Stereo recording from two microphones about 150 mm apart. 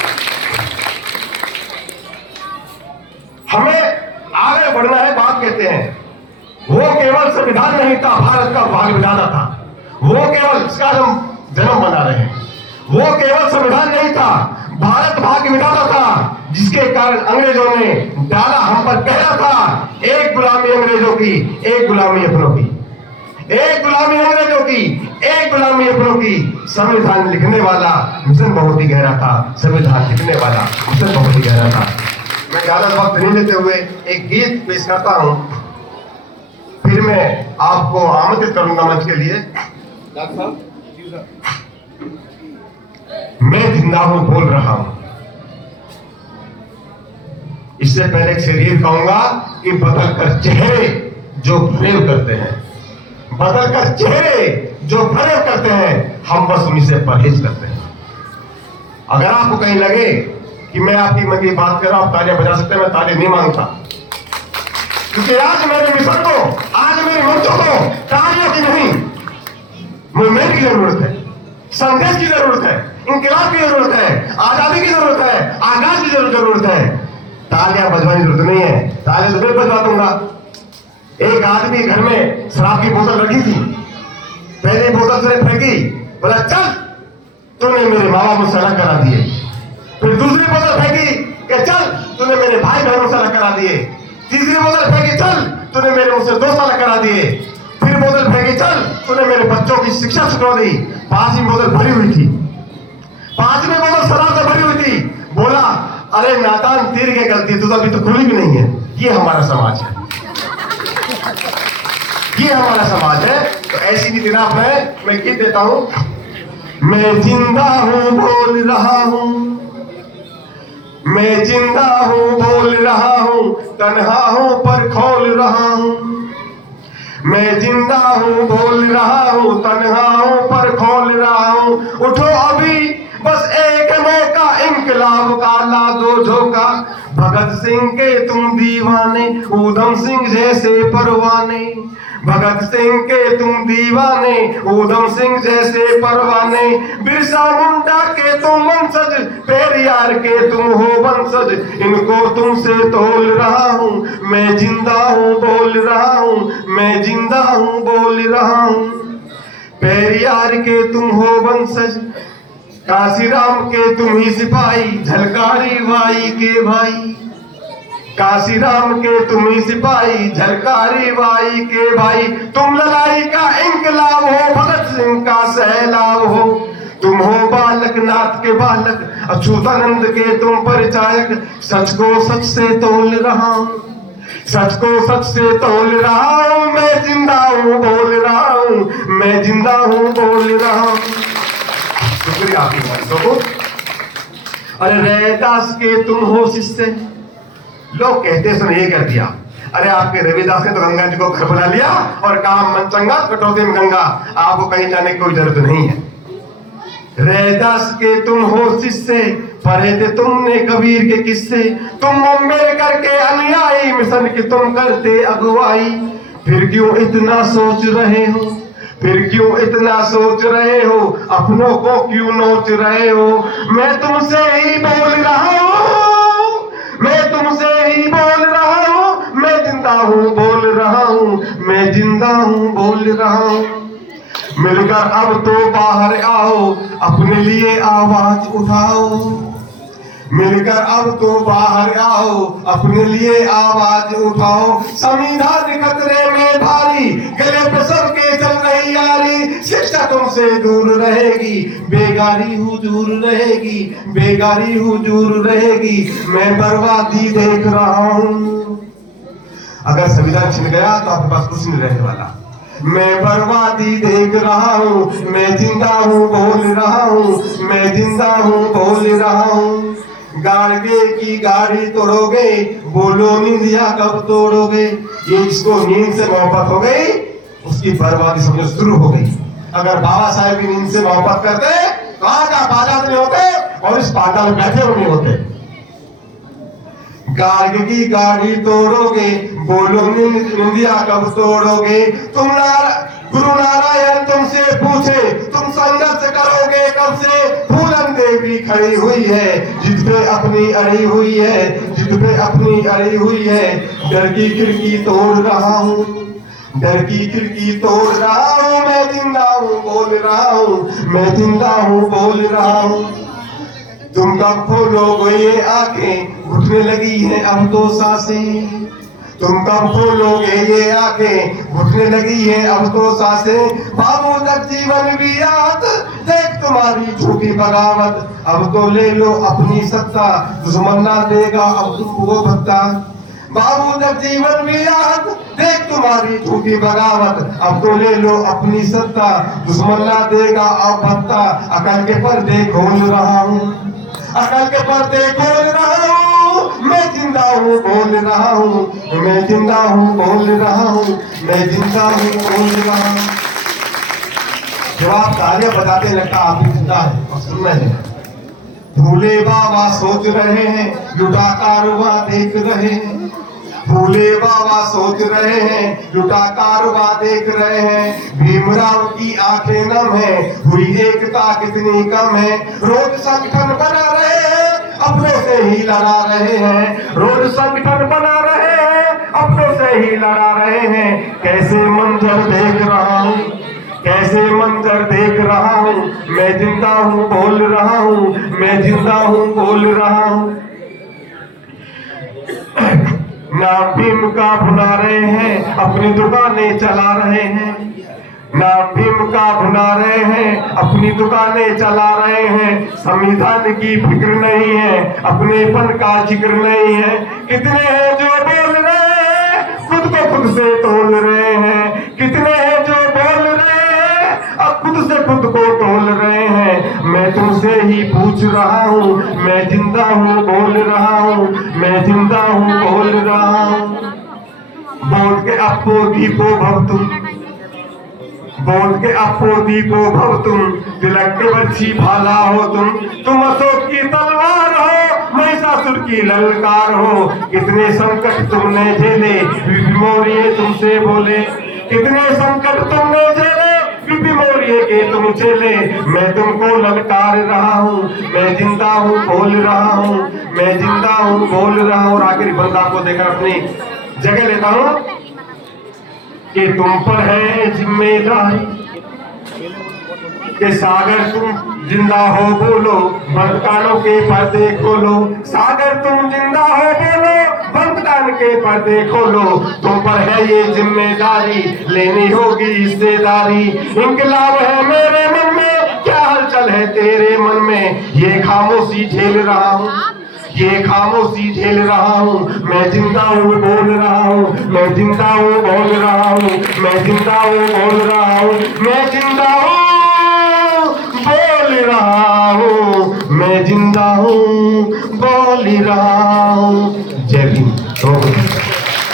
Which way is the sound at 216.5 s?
45° left (ahead or behind).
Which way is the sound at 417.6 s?
55° left (ahead or behind).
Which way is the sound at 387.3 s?
50° left (ahead or behind).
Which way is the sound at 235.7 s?
45° left (ahead or behind).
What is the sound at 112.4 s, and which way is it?
A man's voice, 45° left (ahead or behind).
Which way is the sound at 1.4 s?
30° right (ahead or behind).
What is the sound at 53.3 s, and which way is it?
A man's voice, 45° left (ahead or behind).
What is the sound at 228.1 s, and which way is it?
Music, 35° left (ahead or behind).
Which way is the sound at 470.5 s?
50° left (ahead or behind).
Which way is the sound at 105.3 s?
45° left (ahead or behind).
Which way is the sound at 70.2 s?
40° left (ahead or behind).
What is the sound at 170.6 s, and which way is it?
Music, 45° left (ahead or behind).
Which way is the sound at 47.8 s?
45° left (ahead or behind).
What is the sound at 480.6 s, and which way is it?
A man's voice, 50° left (ahead or behind).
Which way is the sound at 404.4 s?
55° left (ahead or behind).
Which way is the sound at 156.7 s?
40° left (ahead or behind).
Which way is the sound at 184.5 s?
40° left (ahead or behind).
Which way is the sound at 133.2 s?
45° left (ahead or behind).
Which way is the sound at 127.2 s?
45° left (ahead or behind).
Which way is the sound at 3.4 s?
45° left (ahead or behind).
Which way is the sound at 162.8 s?
40° left (ahead or behind).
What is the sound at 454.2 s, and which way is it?
Speech, 55° left (ahead or behind).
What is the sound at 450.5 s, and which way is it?
A man's voice, 50° left (ahead or behind).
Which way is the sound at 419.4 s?
50° left (ahead or behind).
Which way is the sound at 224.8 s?
35° left (ahead or behind).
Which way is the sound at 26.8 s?
45° left (ahead or behind).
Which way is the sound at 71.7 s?
40° left (ahead or behind).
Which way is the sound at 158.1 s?
40° left (ahead or behind).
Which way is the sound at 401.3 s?
55° left (ahead or behind).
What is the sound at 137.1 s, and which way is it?
A man's voice, 40° left (ahead or behind).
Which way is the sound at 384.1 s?
50° left (ahead or behind).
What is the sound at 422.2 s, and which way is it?
Music, 50° left (ahead or behind).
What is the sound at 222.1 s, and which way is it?
A man's voice, 35° left (ahead or behind).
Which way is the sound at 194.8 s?
40° left (ahead or behind).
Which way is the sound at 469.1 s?
55° left (ahead or behind).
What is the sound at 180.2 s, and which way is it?
Music, 45° left (ahead or behind).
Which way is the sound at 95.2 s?
45° left (ahead or behind).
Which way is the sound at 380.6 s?
55° left (ahead or behind).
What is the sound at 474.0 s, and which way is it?
Speech, 55° left (ahead or behind).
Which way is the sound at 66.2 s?
40° left (ahead or behind).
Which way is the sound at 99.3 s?
40° left (ahead or behind).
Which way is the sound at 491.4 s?
50° left (ahead or behind).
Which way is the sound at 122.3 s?
45° left (ahead or behind).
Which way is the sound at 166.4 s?
45° left (ahead or behind).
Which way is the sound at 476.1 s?
50° left (ahead or behind).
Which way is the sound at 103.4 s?
45° left (ahead or behind).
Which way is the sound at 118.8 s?
45° left (ahead or behind).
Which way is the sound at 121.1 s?
40° left (ahead or behind).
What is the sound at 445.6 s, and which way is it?
A man's voice, 50° left (ahead or behind).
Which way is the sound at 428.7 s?
50° left (ahead or behind).